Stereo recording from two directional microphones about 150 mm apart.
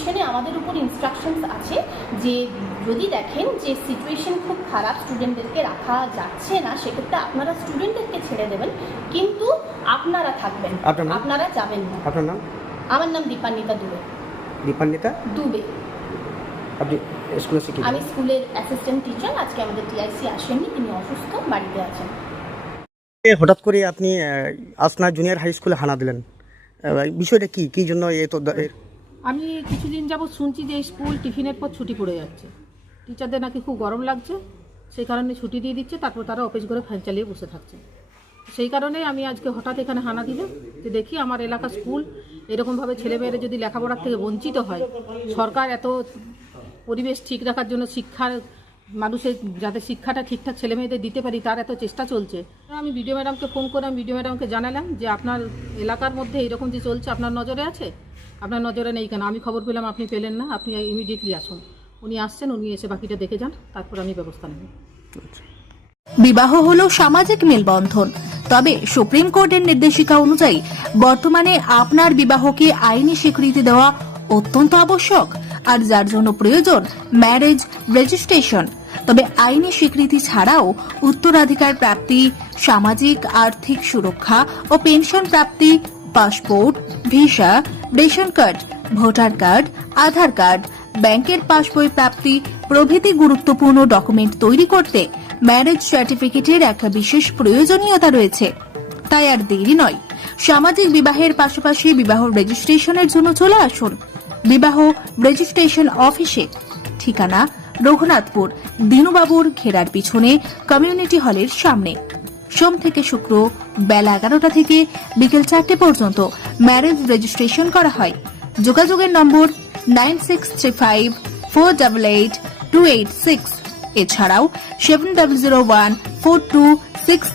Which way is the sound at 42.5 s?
10° right (ahead or behind).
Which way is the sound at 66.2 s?
25° left (ahead or behind).